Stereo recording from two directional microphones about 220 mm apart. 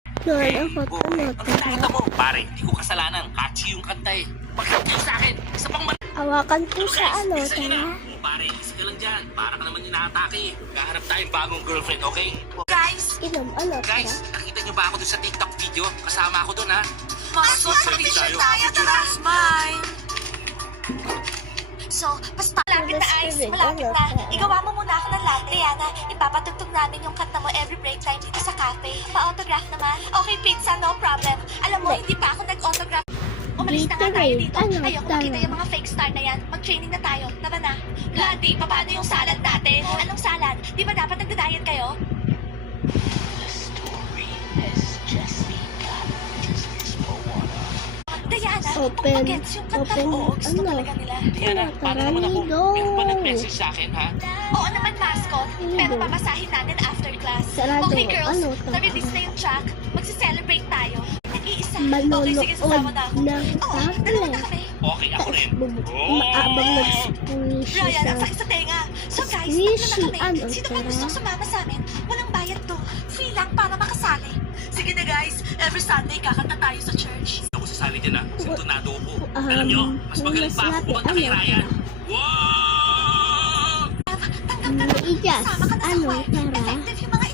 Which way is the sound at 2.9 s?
Centre (ahead or behind).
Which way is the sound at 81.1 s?
25° right (ahead or behind).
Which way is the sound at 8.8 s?
15° right (ahead or behind).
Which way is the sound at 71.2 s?
20° right (ahead or behind).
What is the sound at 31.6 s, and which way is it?
Music, 25° right (ahead or behind).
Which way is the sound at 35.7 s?
20° right (ahead or behind).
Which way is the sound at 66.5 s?
20° right (ahead or behind).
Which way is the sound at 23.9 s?
25° right (ahead or behind).